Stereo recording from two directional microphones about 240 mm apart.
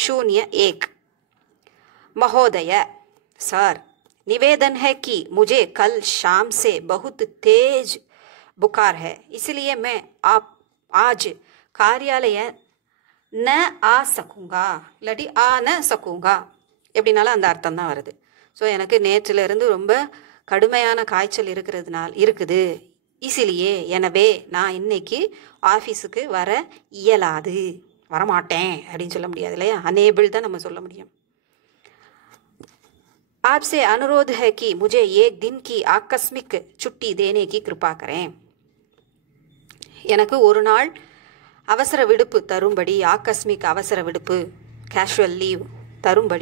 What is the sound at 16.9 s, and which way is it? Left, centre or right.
A woman's voice, right.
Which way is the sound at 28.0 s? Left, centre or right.
Right.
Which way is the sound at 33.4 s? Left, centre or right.
Right.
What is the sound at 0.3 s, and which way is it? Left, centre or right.
A woman's voice, right.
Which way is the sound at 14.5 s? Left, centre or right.
Right.